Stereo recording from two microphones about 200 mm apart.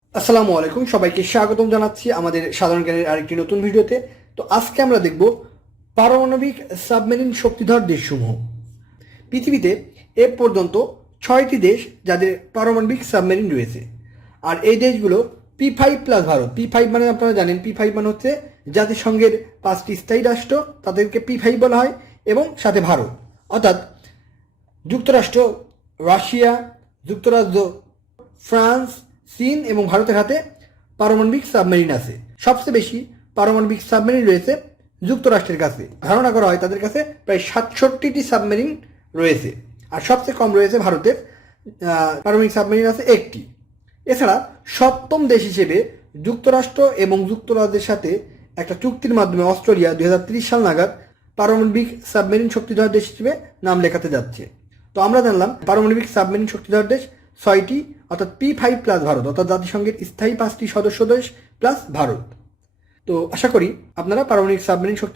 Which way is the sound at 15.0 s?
20° right (ahead or behind).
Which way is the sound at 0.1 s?
Centre (ahead or behind).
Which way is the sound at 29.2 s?
25° right (ahead or behind).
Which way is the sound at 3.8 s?
Centre (ahead or behind).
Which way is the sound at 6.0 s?
35° right (ahead or behind).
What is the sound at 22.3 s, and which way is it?
Speech, 25° right (ahead or behind).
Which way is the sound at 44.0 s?
10° right (ahead or behind).